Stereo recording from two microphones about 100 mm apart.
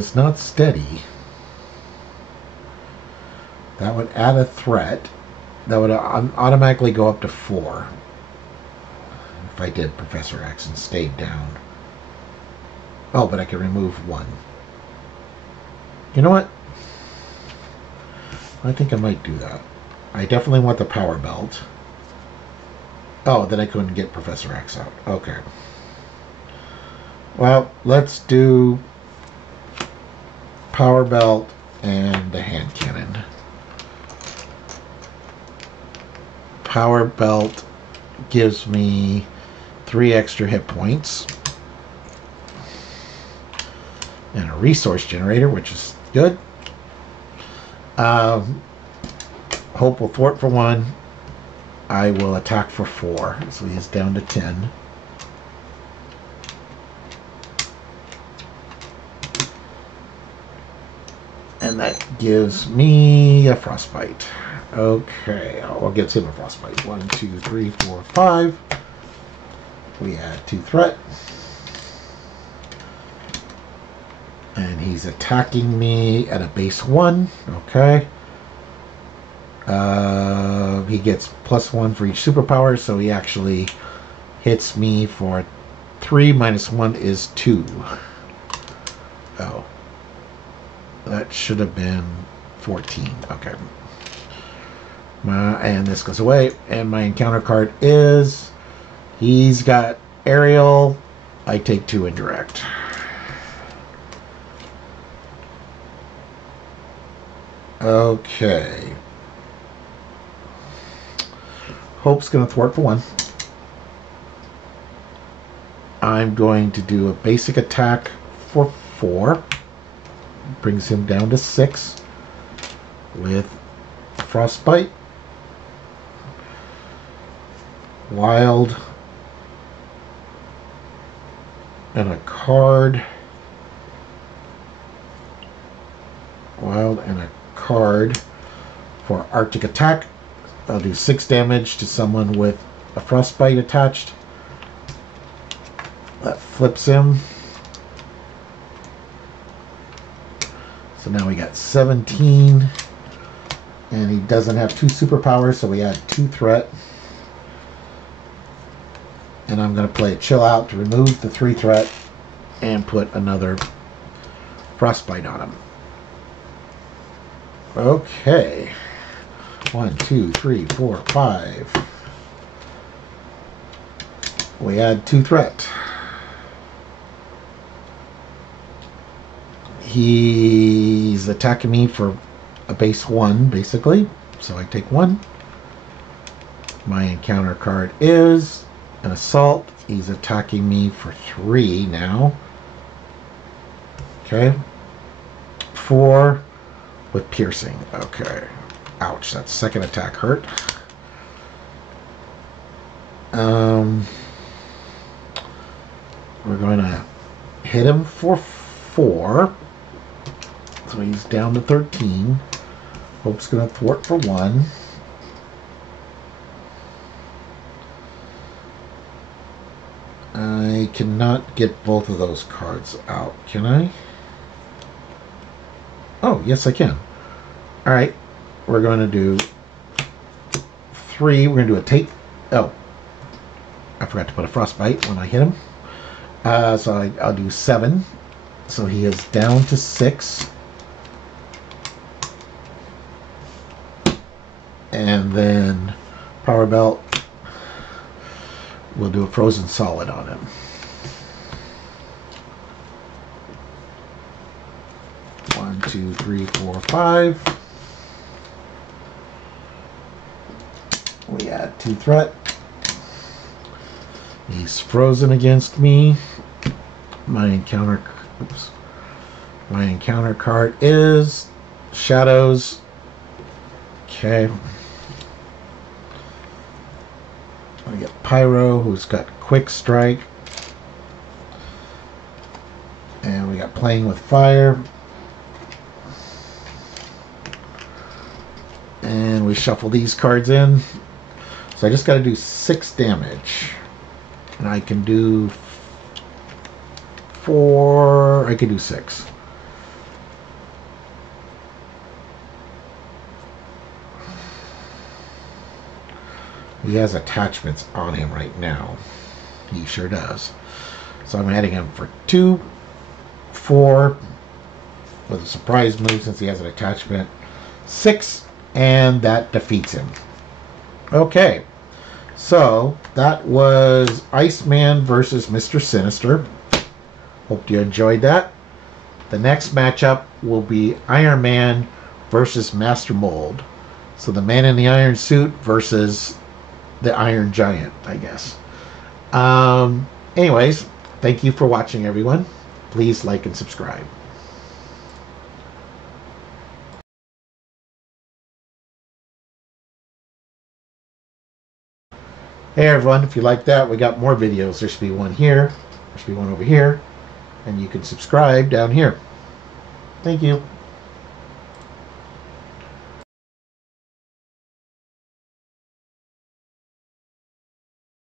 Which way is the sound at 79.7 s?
15° left (ahead or behind).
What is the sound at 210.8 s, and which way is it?
Speech, 20° left (ahead or behind).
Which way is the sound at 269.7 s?
15° left (ahead or behind).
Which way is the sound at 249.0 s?
10° left (ahead or behind).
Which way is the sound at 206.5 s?
15° left (ahead or behind).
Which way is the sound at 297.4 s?
10° left (ahead or behind).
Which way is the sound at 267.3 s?
15° left (ahead or behind).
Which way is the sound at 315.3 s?
15° left (ahead or behind).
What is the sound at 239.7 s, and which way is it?
Speech, 20° left (ahead or behind).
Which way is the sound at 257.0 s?
20° left (ahead or behind).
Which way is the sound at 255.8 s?
10° left (ahead or behind).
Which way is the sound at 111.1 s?
15° left (ahead or behind).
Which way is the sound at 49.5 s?
25° left (ahead or behind).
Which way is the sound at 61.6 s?
15° left (ahead or behind).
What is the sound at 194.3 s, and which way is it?
Speech, 15° left (ahead or behind).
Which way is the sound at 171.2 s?
20° left (ahead or behind).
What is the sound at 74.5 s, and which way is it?
Speech, 20° left (ahead or behind).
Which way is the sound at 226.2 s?
15° left (ahead or behind).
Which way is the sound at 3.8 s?
20° left (ahead or behind).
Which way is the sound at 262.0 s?
30° left (ahead or behind).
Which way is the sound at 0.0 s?
15° left (ahead or behind).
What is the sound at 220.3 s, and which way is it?
Speech, 15° left (ahead or behind).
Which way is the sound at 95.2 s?
20° left (ahead or behind).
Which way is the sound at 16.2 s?
15° left (ahead or behind).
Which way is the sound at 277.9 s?
25° left (ahead or behind).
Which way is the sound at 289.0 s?
15° left (ahead or behind).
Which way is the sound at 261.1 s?
20° left (ahead or behind).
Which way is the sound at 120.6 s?
20° left (ahead or behind).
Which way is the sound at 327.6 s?
20° left (ahead or behind).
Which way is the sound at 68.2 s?
20° left (ahead or behind).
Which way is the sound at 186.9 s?
15° left (ahead or behind).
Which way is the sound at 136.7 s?
20° left (ahead or behind).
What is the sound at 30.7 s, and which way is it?
Speech, 15° left (ahead or behind).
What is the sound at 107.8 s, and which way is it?
Speech, 15° left (ahead or behind).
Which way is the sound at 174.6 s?
30° left (ahead or behind).